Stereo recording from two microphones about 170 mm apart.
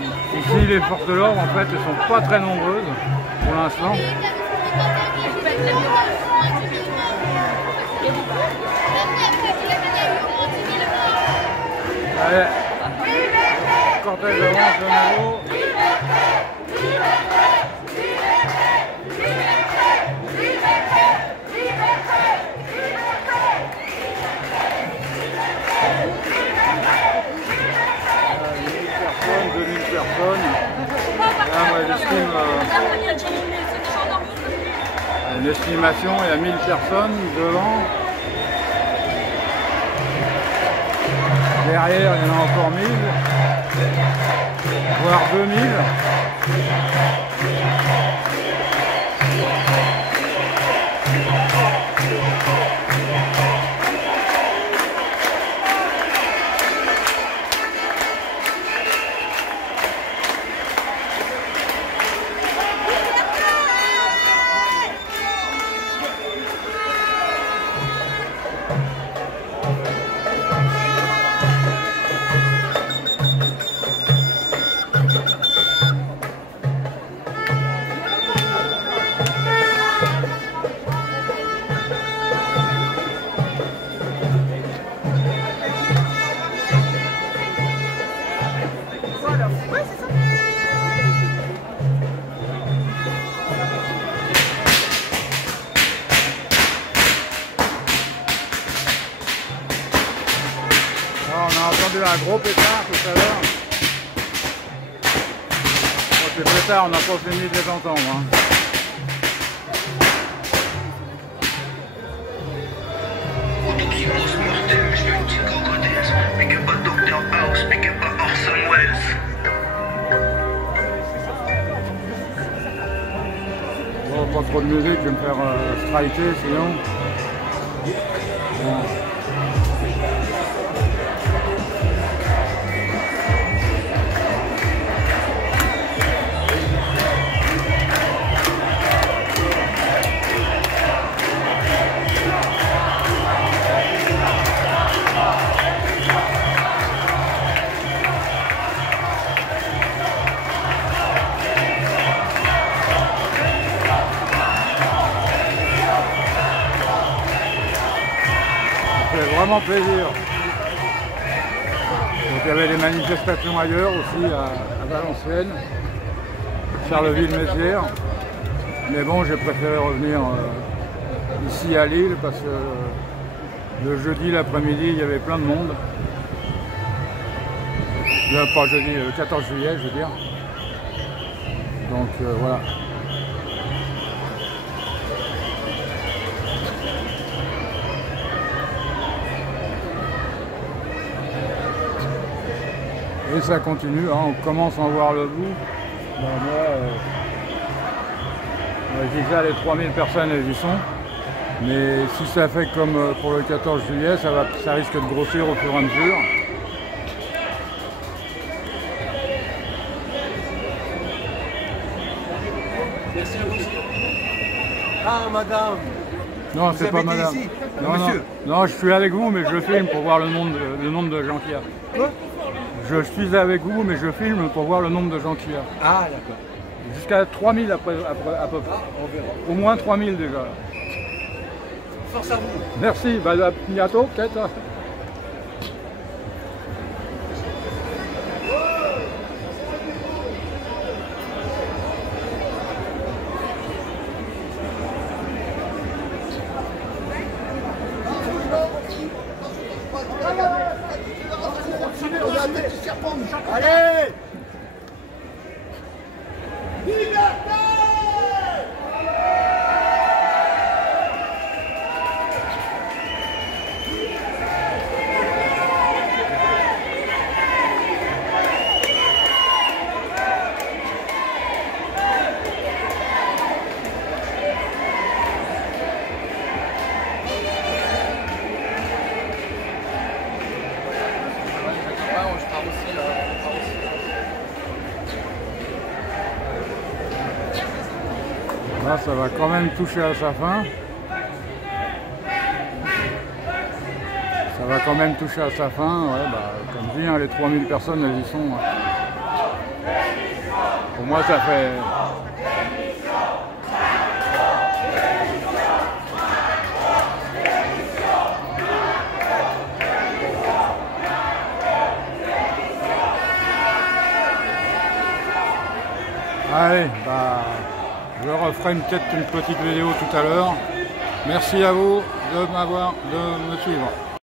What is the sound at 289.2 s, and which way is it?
Speech, 15° right (ahead or behind).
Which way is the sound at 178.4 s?
20° right (ahead or behind).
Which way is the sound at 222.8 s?
15° right (ahead or behind).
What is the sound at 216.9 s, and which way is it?
Speech, 20° right (ahead or behind).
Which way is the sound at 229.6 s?
Centre (ahead or behind).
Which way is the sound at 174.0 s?
15° right (ahead or behind).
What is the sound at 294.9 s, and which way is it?
Speech, 20° right (ahead or behind).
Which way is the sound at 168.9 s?
15° right (ahead or behind).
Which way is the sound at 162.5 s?
15° right (ahead or behind).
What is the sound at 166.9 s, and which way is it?
Speech, 5° right (ahead or behind).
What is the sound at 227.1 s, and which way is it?
Speech, 5° left (ahead or behind).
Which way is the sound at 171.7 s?
20° right (ahead or behind).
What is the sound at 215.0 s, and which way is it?
Speech, 10° right (ahead or behind).